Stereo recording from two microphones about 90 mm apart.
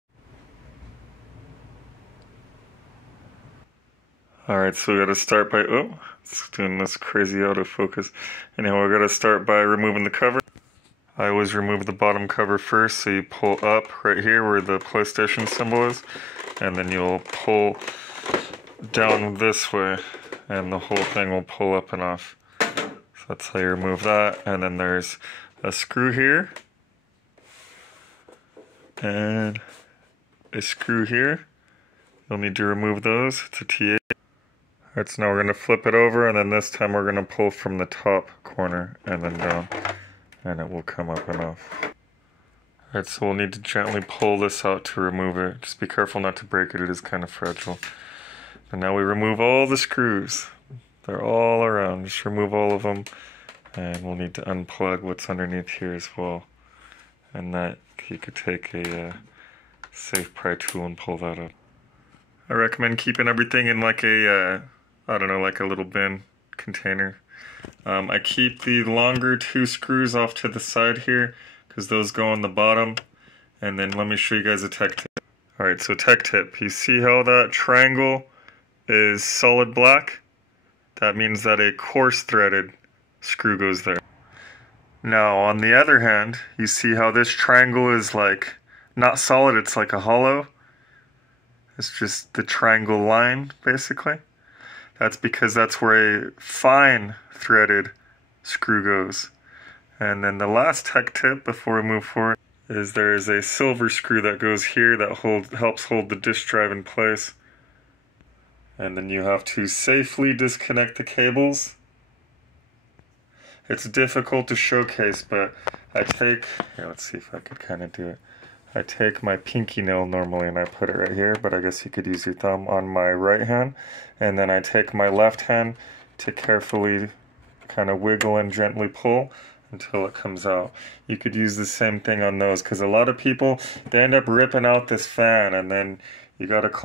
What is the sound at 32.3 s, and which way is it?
Speech, 20° right (ahead or behind).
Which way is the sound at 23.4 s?
25° right (ahead or behind).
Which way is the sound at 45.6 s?
20° right (ahead or behind).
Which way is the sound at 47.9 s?
10° right (ahead or behind).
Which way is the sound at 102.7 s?
20° right (ahead or behind).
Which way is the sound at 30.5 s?
15° right (ahead or behind).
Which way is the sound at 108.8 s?
70° right (ahead or behind).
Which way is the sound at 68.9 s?
65° right (ahead or behind).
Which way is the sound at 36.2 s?
15° right (ahead or behind).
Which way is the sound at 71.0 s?
45° right (ahead or behind).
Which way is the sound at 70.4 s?
30° right (ahead or behind).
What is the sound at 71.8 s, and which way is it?
Speech, 60° right (ahead or behind).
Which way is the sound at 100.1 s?
15° left (ahead or behind).